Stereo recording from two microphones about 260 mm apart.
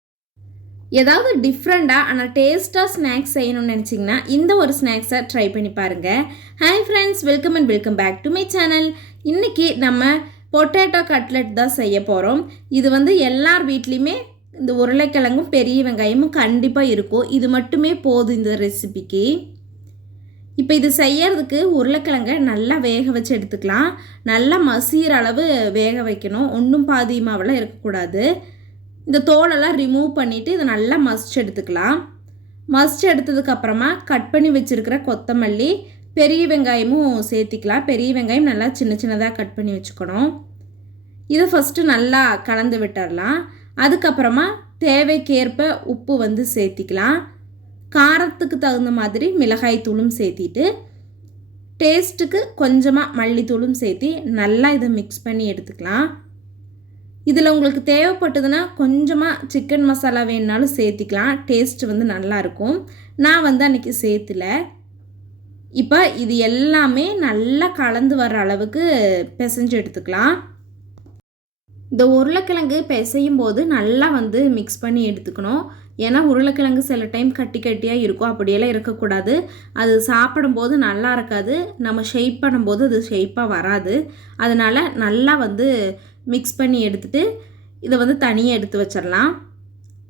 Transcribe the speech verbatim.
ஏதாவது டிஃப்ரெண்ட்டாக ஆனால் டேஸ்ட்டாக ஸ்நாக்ஸ் செய்யணும்னு நினச்சிங்கன்னா இந்த ஒரு ஸ்நாக்ஸை ட்ரை பண்ணி பாருங்கள். Hi friends, welcome and welcome back to my channel. இன்றைக்கி நம்ம பொட்டேட்டோ கட்லெட் தான் செய்ய போகிறோம். இது வந்து எல்லார் வீட்லேயுமே இந்த உருளைக்கிழங்கும் பெரிய வெங்காயமும் கண்டிப்பாக இருக்கும். இது மட்டுமே போதும் இந்த ரெசிபிக்கு. இப்போ இது செய்யறதுக்கு உருளைக்கிழங்கை நல்லா வேக வச்சு எடுத்துக்கலாம். நல்லா மசிகிற அளவு வேக வைக்கணும். ஒன்றும் பாதியமாவெல்லாம் இருக்கக்கூடாது. இந்த தோலெல்லாம் ரிமூவ் பண்ணிவிட்டு இதை நல்லா மசிச்சு எடுத்துக்கலாம். மசிச்சு எடுத்ததுக்கப்புறமா கட் பண்ணி வச்சுருக்கிற கொத்தமல்லி, பெரிய வெங்காயமும் சேர்த்திக்கலாம். பெரிய வெங்காயம் நல்லா சின்ன சின்னதாக கட் பண்ணி வச்சுக்கணும். இதை ஃபஸ்ட்டு நல்லா கலந்து விட்டுடலாம். அதுக்கப்புறமா தேவைக்கேற்ப உப்பு வந்து சேர்த்திக்கலாம். காரத்துக்கு தகுந்த மாதிரி மிளகாய் தூளும் சேர்த்திட்டு டேஸ்ட்டுக்கு கொஞ்சமாக மல்லித்தூளும் சேர்த்தி நல்லா இதை மிக்ஸ் பண்ணி எடுத்துக்கலாம். இதில் உங்களுக்கு தேவைப்பட்டதுன்னா கொஞ்சமாக சிக்கன் மசாலா வேணுனாலும் சேர்த்திக்கலாம். டேஸ்ட்டு வந்து நல்லாயிருக்கும். நான் வந்து அன்றைக்கி சேர்த்துல. இப்போ இது எல்லாமே நல்லா கலந்து வர்ற அளவுக்கு பிசைஞ்சு எடுத்துக்கலாம். இந்த உருளைக்கிழங்கு பிசையும் போது நல்லா வந்து மிக்ஸ் பண்ணி எடுத்துக்கணும். ஏன்னா உருளைக்கிழங்கு சில டைம் கட்டி கட்டியாக இருக்கும். அப்படியெல்லாம் இருக்கக்கூடாது. அது சாப்பிடும்போது நல்லா இருக்காது. நம்ம ஷேப் பண்ணும்போது அது ஷேப்பாக வராது. அதனால் நல்லா வந்து மிக்ஸ் பண்ணி எடுத்துகிட்டு இதை வந்து தனியாக எடுத்து வச்சிடலாம்.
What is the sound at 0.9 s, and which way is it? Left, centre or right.
A woman's voice, right.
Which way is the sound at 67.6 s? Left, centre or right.
Right.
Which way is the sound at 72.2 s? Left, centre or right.
Right.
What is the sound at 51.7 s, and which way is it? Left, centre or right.
A woman's voice, right.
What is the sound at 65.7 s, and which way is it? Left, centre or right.
A woman's voice, right.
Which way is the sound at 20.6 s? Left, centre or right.
Right.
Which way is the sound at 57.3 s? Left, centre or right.
Right.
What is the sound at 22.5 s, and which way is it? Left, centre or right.
A woman's voice, right.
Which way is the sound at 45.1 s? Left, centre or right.
Right.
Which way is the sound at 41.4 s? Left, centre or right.
Right.